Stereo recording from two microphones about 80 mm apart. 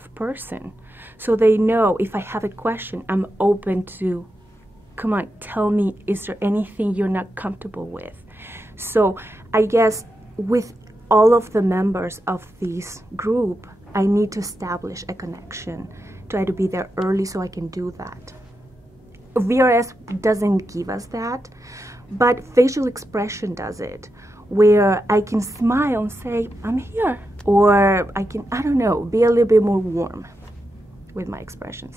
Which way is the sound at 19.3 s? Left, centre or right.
Right.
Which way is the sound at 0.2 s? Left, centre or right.
Right.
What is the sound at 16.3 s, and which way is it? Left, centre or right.
A woman's voice, right.